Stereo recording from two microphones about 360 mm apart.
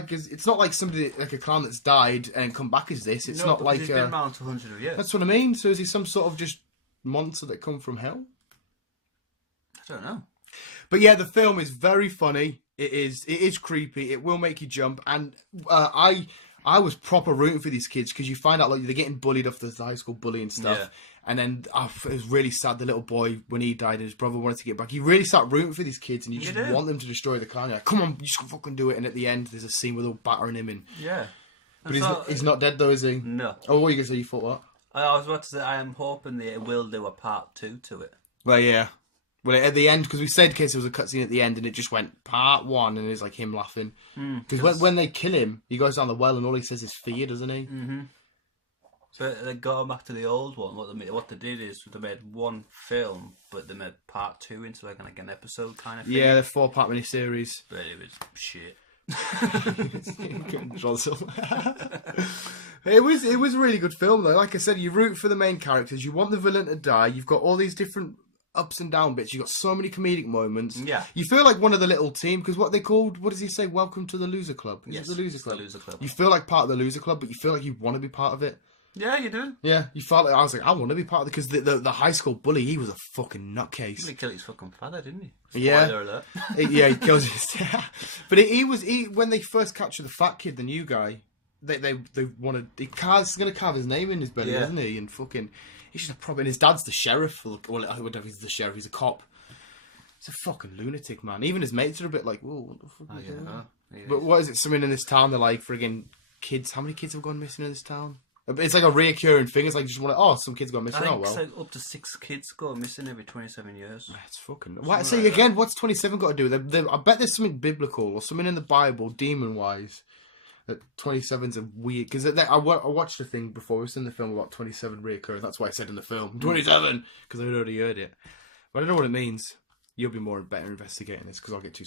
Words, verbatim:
it's not like somebody like a clown that's died and come back as this. It's no, not like he's been around for hundreds of years. That's what I mean. So is he some sort of just monster that come from hell? I don't know. But yeah, the film is very funny. It is. It is creepy. It will make you jump. And uh, I, I was proper rooting for these kids because you find out like they're getting bullied off the high school bullying stuff. Yeah. And then oh, it was really sad. The little boy, when he died, and his brother wanted to get back. You really start rooting for these kids, and you, you just do. want them to destroy the clown. You're like, come on, you just fucking do it. And at the end, there's a scene where they're battering him in. Yeah. But he's, so, not, he's not dead though, is he? No. Oh, what are you gonna say? You thought what? I was about to say I am hoping they will do a part two to it. Well, yeah. Well, at the end, because we said in case there was a cutscene at the end, and it just went part one, and it's like him laughing. Because mm, when, when they kill him, he goes down the well, and all he says is fear, doesn't he? Mm-hmm. So they got back to the old one. What they made, what they did is they made one film, but they made part two into like, like an episode kind of thing. Yeah, the four part miniseries. But it was shit. It was it was a really good film though. Like I said, you root for the main characters. You want the villain to die. You've got all these different ups and down bits. You've got so many comedic moments. Yeah. You feel like one of the little team, because what they called, what does he say? Welcome to the Loser Club. Is yes, it the Loser Club? The Loser Club. You feel like part of the Loser Club, but you feel like you want to be part of it. Yeah, you do. Yeah, you felt like I was like, I want to be part of it because the, the the high school bully, he was a fucking nutcase. He killed his fucking father, didn't he? Spoiler yeah, alert. Yeah, he kills his. But he, he was he when they first captured the fat kid, the new guy. They they they wanted he carves going to carve his name in his belly, yeah. isn't he? And fucking, he's just a problem. And his dad's the sheriff, or well, I don't know if he's the sheriff. He's a cop. He's a fucking lunatic, man. Even his mates are a bit like, whoa, what the fuck? Oh, yeah, yeah. But what is it? Something in this town, they're like, friggin' kids. How many kids have gone missing in this town? It's like a reoccurring thing. It's like you just want to, oh, some kids go missing. I think oh, well. It's like up to six kids go missing every twenty-seven years. That's fucking. Why? Say like again, that. What's twenty-seven got to do with it? I bet there's something biblical or something in the Bible, demon wise, that twenty-seven's a weird. Because I, I watched a thing before. We was in the film about twenty-seven reoccurring. That's why I said in the film twenty-seven because I had already heard it. But I don't know what it means. You'll be more better investigating this because I'll get too.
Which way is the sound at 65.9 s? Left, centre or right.
Left.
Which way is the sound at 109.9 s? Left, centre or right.
Centre.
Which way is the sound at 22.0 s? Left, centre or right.
Centre.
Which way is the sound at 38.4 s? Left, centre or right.
Centre.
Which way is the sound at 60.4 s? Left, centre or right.
Centre.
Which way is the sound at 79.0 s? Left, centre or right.
Centre.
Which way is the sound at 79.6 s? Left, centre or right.
Centre.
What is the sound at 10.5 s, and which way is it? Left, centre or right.
Speech, left.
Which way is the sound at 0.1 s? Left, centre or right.
Centre.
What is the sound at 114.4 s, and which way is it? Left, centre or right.
Speech, centre.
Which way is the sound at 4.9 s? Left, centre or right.
Centre.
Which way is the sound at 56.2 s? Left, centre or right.
Centre.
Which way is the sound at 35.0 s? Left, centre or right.
Centre.